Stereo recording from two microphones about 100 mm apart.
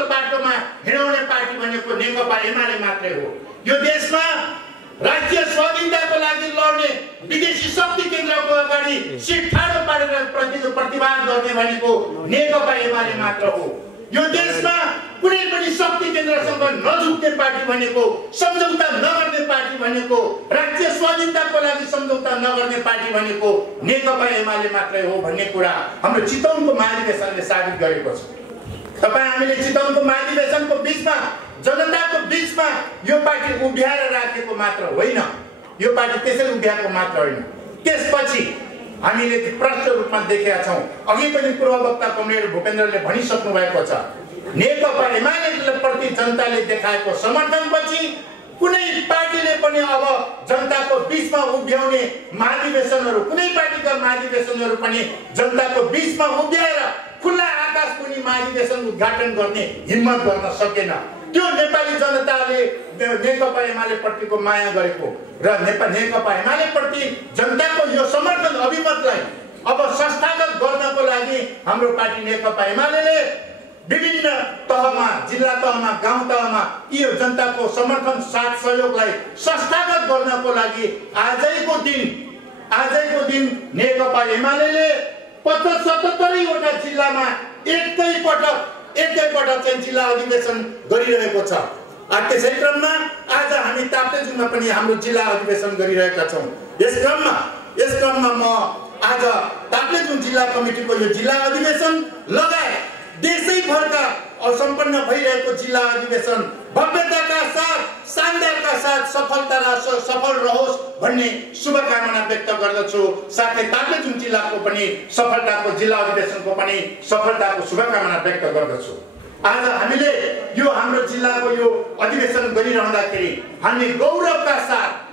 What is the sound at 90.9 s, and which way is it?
A man's voice, 35° right (ahead or behind).